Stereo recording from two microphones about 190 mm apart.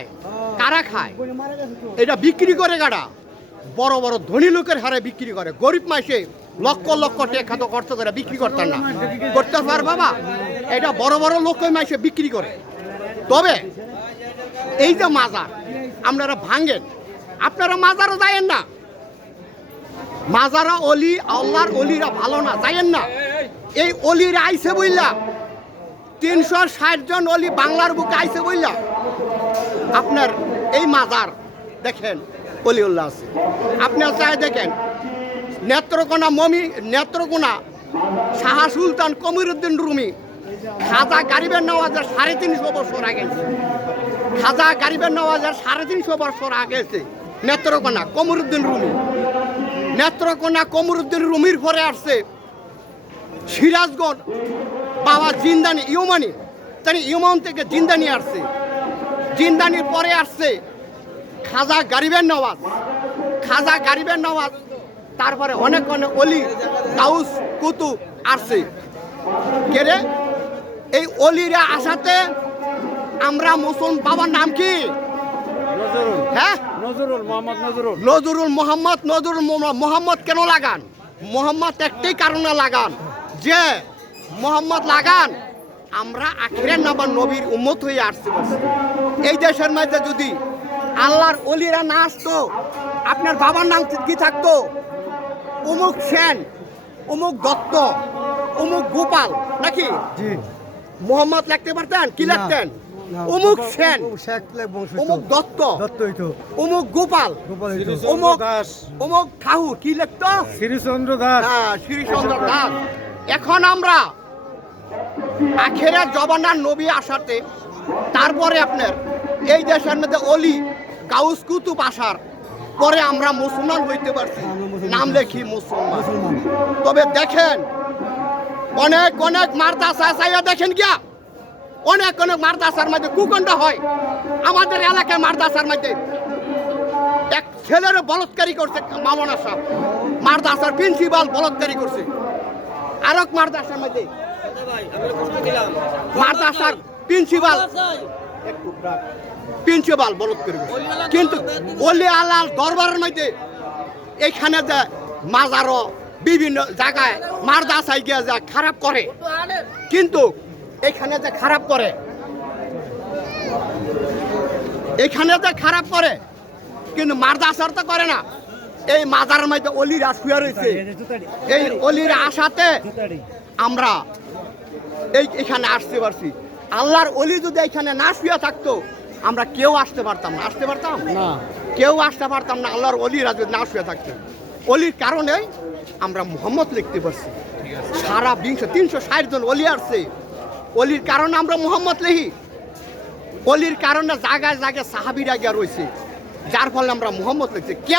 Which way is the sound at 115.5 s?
Centre (ahead or behind).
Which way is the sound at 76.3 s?
Centre (ahead or behind).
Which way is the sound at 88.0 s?
Centre (ahead or behind).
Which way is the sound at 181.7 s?
5° right (ahead or behind).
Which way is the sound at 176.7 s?
10° right (ahead or behind).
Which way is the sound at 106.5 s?
10° right (ahead or behind).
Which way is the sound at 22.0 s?
Centre (ahead or behind).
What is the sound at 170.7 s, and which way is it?
A man's voice, 50° right (ahead or behind).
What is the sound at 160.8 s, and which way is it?
A man's voice, 20° right (ahead or behind).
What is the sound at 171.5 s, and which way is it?
A man's voice, centre (ahead or behind).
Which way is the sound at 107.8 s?
35° right (ahead or behind).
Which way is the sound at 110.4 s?
10° left (ahead or behind).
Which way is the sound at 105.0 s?
20° right (ahead or behind).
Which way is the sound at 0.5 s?
5° left (ahead or behind).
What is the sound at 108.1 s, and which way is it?
A man's voice, 10° right (ahead or behind).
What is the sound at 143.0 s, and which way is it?
A man's voice, centre (ahead or behind).